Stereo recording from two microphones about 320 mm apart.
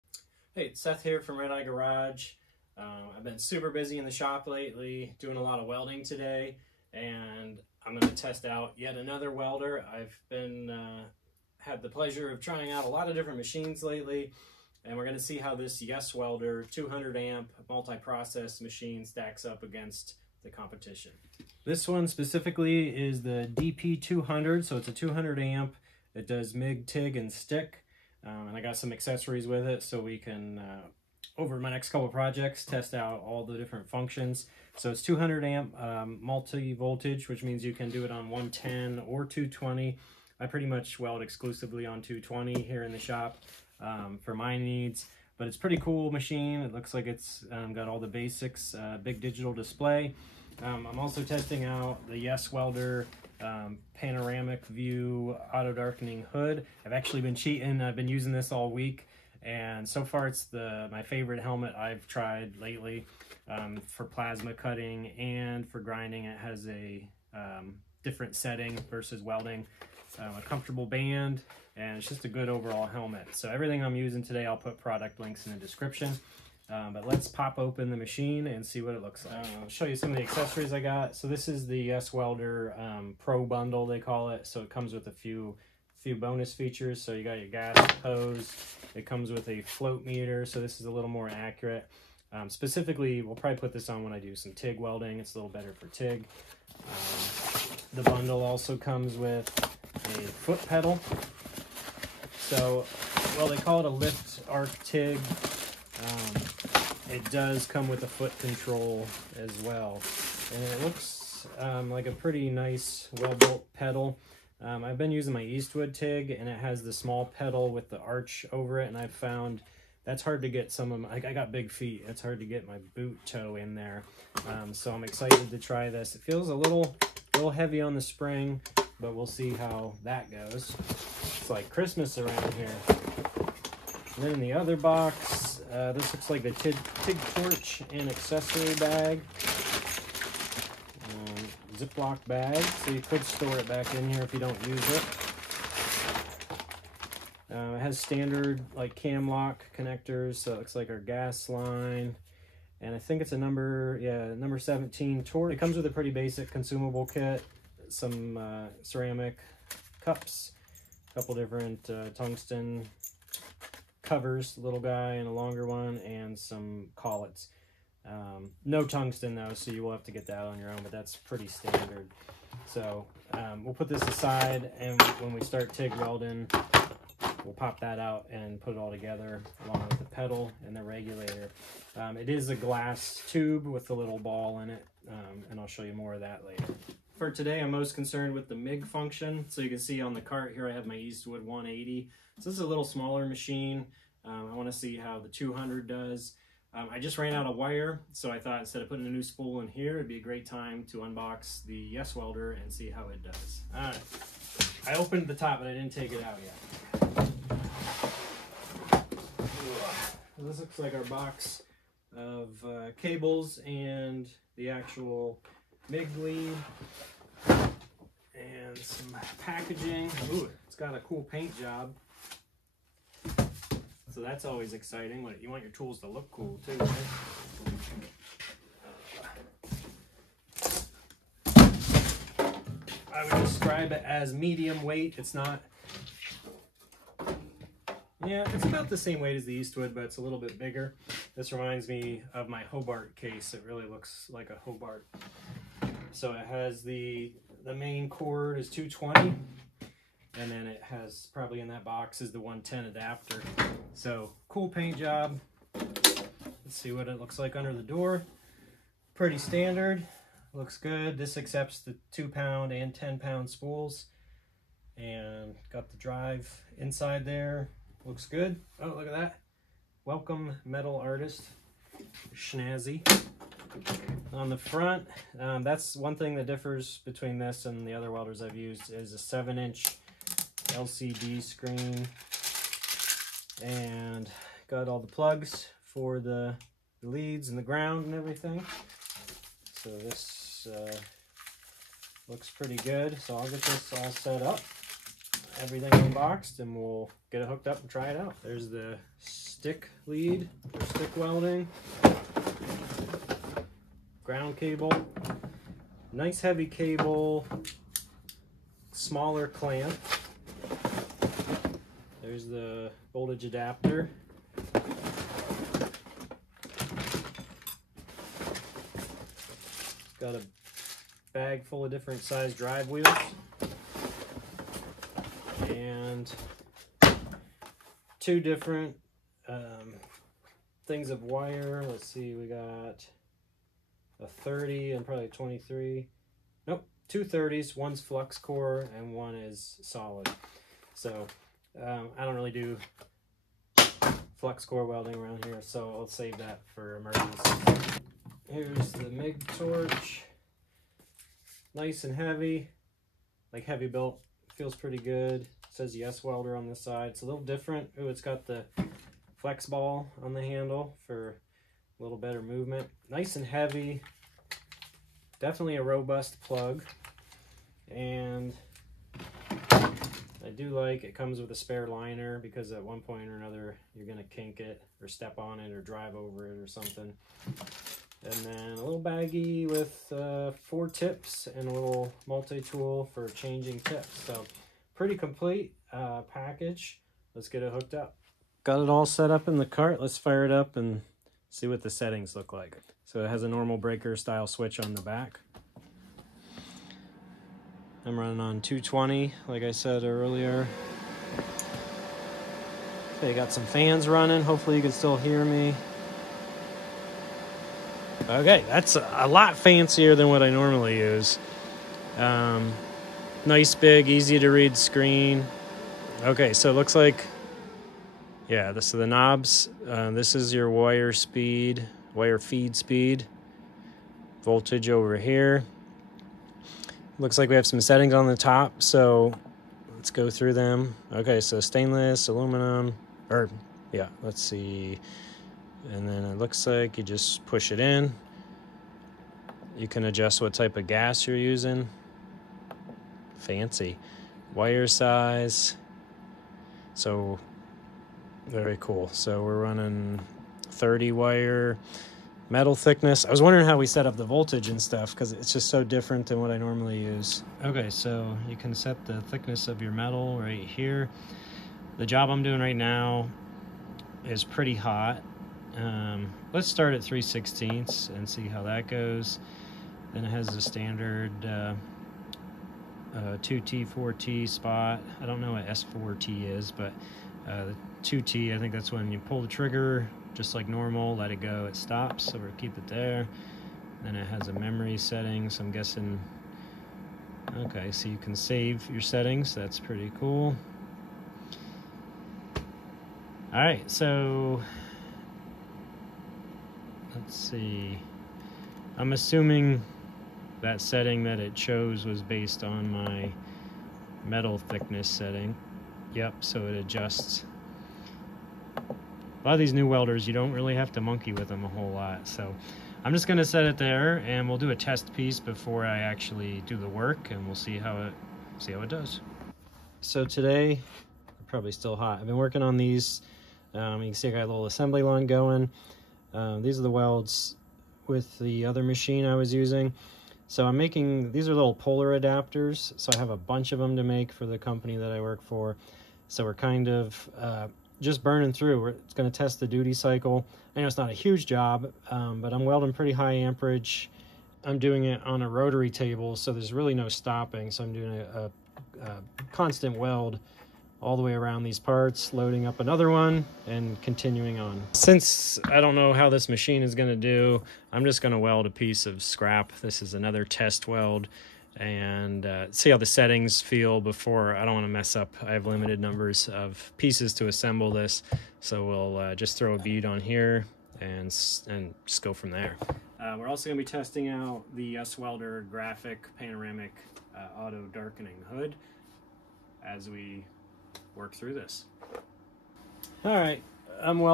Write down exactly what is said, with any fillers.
Hey, it's Seth here from Red Eye Garage. Um, I've been super busy in the shop lately, doing a lot of welding today, and I'm going to test out yet another welder. I've been uh, had the pleasure of trying out a lot of different machines lately, and we're going to see how this Yes Welder two hundred amp multi-process machine stacks up against the competition. This one specifically is the D P two hundred, so it's a two hundred amp. It does MIG, TIG, and stick. Um, and I got some accessories with it so we can, uh, over my next couple projects, test out all the different functions. So it's two hundred amp um, multi-voltage, which means you can do it on one ten or two twenty. I pretty much weld exclusively on two twenty here in the shop um, for my needs. But it's a pretty cool machine. It looks like it's um, got all the basics, uh, big digital display. Um, I'm also testing out the Yes Welder Um, panoramic view auto darkening hood. I've actually been cheating. I've been using this all week, and so far it's the my favorite helmet I've tried lately um, for plasma cutting and for grinding. It has a um, different setting versus welding, um, a comfortable band, and it's just a good overall helmet. So everything I'm using today, I'll put product links in the description. Um, but let's pop open the machine and see what it looks like. Uh, I'll show you some of the accessories I got. So this is the Yes Welder um, Pro Bundle, they call it. So it comes with a few few bonus features. So you got your gas hose. It comes with a float meter, so this is a little more accurate. Um, specifically, we'll probably put this on when I do some TIG welding. It's a little better for TIG. Um, the bundle also comes with a foot pedal. So, well, they call it a lift arc TIG. Um, it does come with a foot control as well, and it looks um, like a pretty nice well-built pedal. Um, I've been using my Eastwood TIG, and it has the small pedal with the arch over it, and I've found that's hard to get some of my, I got big feet, it's hard to get my boot toe in there, um, so I'm excited to try this. It feels a little, little heavy on the spring, but we'll see how that goes. It's like Christmas around here. And then in the other box, Uh, this looks like the TIG, TIG torch and accessory bag. Um, Ziploc bag, so you could store it back in here if you don't use it. Uh, it has standard like cam lock connectors, so it looks like our gas line. And I think it's a number, yeah, number seventeen torch. It comes with a pretty basic consumable kit, some uh, ceramic cups, a couple different uh, tungsten covers, little guy and a longer one, and some collets. Um, no tungsten though, so you will have to get that on your own, but that's pretty standard. So um, we'll put this aside, and when we start TIG welding, we'll pop that out and put it all together along with the pedal and the regulator. Um, it is a glass tube with a little ball in it, um, and I'll show you more of that later. For today, I'm most concerned with the M I G function. So you can see on the cart here I have my Eastwood one eighty. So this is a little smaller machine. Um, I want to see how the two hundred does. Um, I just ran out of wire, so I thought instead of putting a new spool in here, it'd be a great time to unbox the Yes Welder and see how it does. All right. I opened the top, but I didn't take it out yet. This looks like our box of uh, cables and the actual M I G lead and some packaging. Ooh, it's got a cool paint job. So that's always exciting. You want your tools to look cool too, right? I would describe it as medium weight. It's not, yeah, it's about the same weight as the Eastwood, but it's a little bit bigger. This reminds me of my Hobart case. It really looks like a Hobart. So it has the, the main cord is two twenty. And then it has, probably in that box, is the one ten adapter. So, cool paint job. Let's see what it looks like under the door. Pretty standard. Looks good. This accepts the two pound and ten pound spools. And got the drive inside there. Looks good. Oh, look at that. Welcome, Metal Artist. Schnazzy. On the front, um, that's one thing that differs between this and the other welders I've used, is a seven inch L C D screen, and got all the plugs for the, the leads and the ground and everything. So this uh, looks pretty good. So I'll get this all set up, everything unboxed, and we'll get it hooked up and try it out. There's the stick lead for stick welding. ground cable. Nice heavy cable, smaller clamp. There's the voltage adapter. It's got a bag full of different size drive wheels. And two different um, things of wire. Let's see, we got a thirty and probably a twenty-three. Nope, two thirties. One's flux core and one is solid. So um, I don't really do flux core welding around here, so I'll save that for emergencies. Here's the MIG torch. Nice and heavy, like heavy built. Feels pretty good. It says Yes Welder on the side. It's a little different. Ooh, it's got the flex ball on the handle for a little better movement. Nice and heavy. Definitely a robust plug. And I do like it comes with a spare liner because at one point or another you're going to kink it or step on it or drive over it or something. And then a little baggie with uh, four tips and a little multi-tool for changing tips. So pretty complete uh, package. Let's get it hooked up. Got it all set up in the cart. Let's fire it up and see what the settings look like. So it has a normal breaker style switch on the back. I'm running on two twenty, like I said earlier. Okay, got some fans running. Hopefully you can still hear me. Okay, that's a lot fancier than what I normally use. Um, nice, big, easy to read screen. Okay, so it looks like, yeah, this are the knobs. Uh, this is your wire speed, wire feed speed. Voltage over here. Looks like we have some settings on the top, so let's go through them. Okay, so stainless, aluminum, or yeah, let's see. And then it looks like you just push it in. You can adjust what type of gas you're using. Fancy. Wire size. So, very cool. So we're running thirty wire, metal thickness. I was wondering how we set up the voltage and stuff because it's just so different than what I normally use. Okay, so you can set the thickness of your metal right here. The job I'm doing right now is pretty hot. Um, let's start at three sixteenths and see how that goes. Then it has the standard uh, uh, two T, four T spot. I don't know what S four T is, but uh, the two T, I think that's when you pull the trigger just like normal, let it go, it stops, so we'll keep it there. Then it has a memory setting, so I'm guessing, okay, so you can save your settings. That's pretty cool. All right, so let's see. I'm assuming that setting that it chose was based on my metal thickness setting. Yep, so it adjusts. A lot of these new welders, you don't really have to monkey with them a whole lot. So I'm just gonna set it there and we'll do a test piece before I actually do the work and we'll see how it, see how it does. So today, probably still hot. I've been working on these. Um, you can see I got a little assembly line going. Uh, these are the welds with the other machine I was using. So I'm making, these are little polar adapters. So I have a bunch of them to make for the company that I work for. So we're kind of uh, just burning through. We're, it's going to test the duty cycle. I know it's not a huge job, um, but I'm welding pretty high amperage. I'm doing it on a rotary table, so there's really no stopping. So I'm doing a, a, a constant weld all the way around these parts, loading up another one and continuing on. Since I don't know how this machine is going to do, I'm just going to weld a piece of scrap. This is another test weld and uh, see how the settings feel before. I don't want to mess up. I have limited numbers of pieces to assemble this, so we'll uh, just throw a bead on here and, and just go from there. Uh, we're also going to be testing out the Yes Welder graphic panoramic uh, auto darkening hood as we work through this. All right, I'm well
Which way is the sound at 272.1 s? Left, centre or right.
Centre.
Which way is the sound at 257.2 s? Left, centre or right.
Centre.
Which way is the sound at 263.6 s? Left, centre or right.
Right.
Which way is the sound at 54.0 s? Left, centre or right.
Centre.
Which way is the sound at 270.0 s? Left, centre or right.
Centre.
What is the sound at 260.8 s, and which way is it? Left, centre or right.
Speech, centre.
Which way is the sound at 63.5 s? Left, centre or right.
Centre.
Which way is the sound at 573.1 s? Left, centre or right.
Centre.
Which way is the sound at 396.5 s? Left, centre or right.
Centre.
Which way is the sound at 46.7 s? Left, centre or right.
Centre.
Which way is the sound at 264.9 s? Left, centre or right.
Centre.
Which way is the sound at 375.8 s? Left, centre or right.
Centre.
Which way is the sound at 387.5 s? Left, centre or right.
Centre.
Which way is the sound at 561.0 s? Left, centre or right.
Left.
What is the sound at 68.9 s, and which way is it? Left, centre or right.
Speech, centre.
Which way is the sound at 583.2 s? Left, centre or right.
Centre.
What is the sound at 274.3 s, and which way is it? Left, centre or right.
Speech, centre.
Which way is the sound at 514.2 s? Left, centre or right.
Centre.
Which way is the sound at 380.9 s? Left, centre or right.
Centre.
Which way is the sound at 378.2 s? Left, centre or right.
Centre.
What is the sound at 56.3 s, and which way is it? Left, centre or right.
Speech, centre.